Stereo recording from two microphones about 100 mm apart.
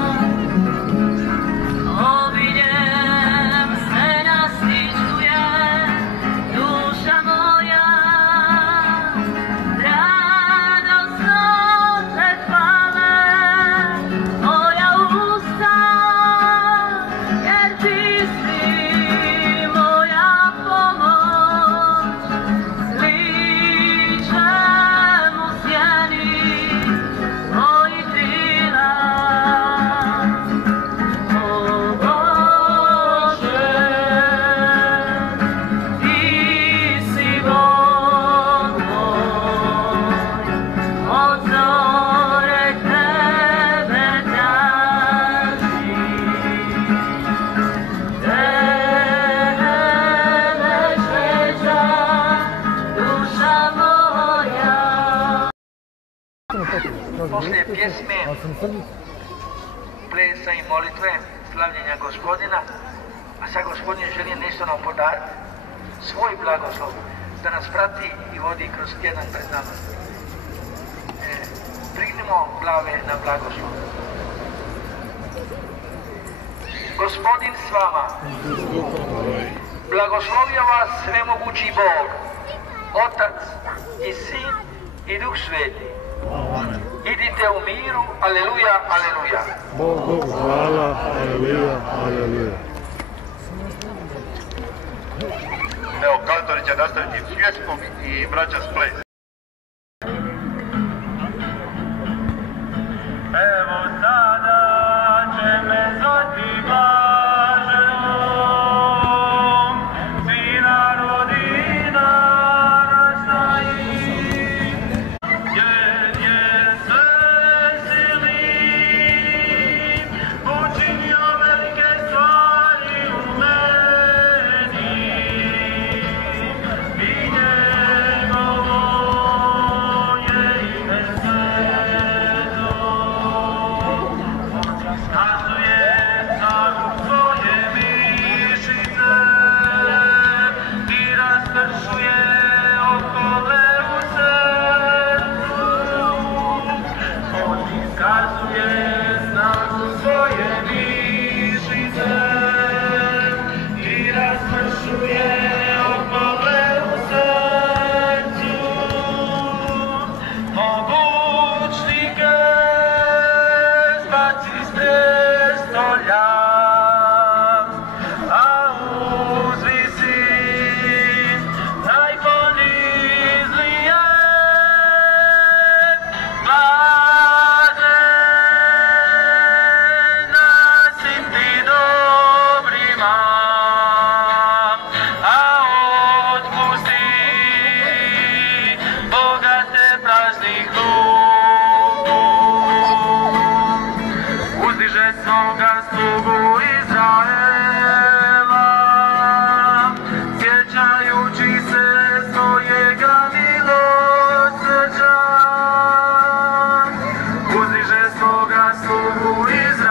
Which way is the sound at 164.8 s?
25° right (ahead or behind).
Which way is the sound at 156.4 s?
40° right (ahead or behind).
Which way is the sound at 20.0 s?
30° left (ahead or behind).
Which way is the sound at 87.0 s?
20° right (ahead or behind).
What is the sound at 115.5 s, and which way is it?
Music, 70° right (ahead or behind).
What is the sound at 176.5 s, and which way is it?
Music, 55° right (ahead or behind).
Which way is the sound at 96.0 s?
30° right (ahead or behind).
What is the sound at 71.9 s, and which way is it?
Speech, 35° right (ahead or behind).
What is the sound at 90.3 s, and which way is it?
Speech, 10° right (ahead or behind).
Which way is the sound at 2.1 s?
45° right (ahead or behind).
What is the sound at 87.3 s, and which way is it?
A man's voice, 30° right (ahead or behind).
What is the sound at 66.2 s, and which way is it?
A man's voice, 35° right (ahead or behind).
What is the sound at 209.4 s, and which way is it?
Music, 50° right (ahead or behind).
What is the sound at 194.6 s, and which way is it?
Music, 70° right (ahead or behind).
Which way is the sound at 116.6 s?
75° right (ahead or behind).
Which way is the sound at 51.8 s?
25° left (ahead or behind).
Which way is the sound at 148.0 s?
35° right (ahead or behind).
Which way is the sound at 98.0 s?
25° right (ahead or behind).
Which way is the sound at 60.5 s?
40° right (ahead or behind).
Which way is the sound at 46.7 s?
10° left (ahead or behind).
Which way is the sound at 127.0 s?
80° right.